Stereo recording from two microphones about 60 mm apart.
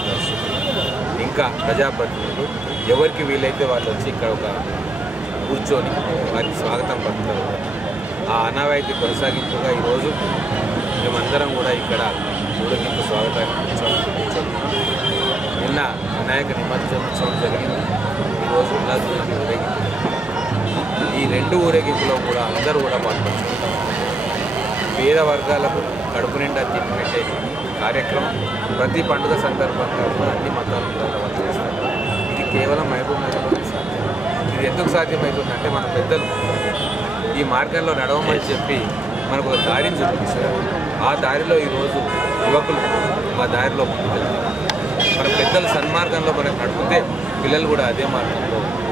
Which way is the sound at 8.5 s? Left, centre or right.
Centre.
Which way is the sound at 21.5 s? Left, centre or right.
Centre.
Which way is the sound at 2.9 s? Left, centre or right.
Centre.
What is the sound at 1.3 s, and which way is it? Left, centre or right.
Speech, centre.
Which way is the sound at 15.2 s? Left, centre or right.
Centre.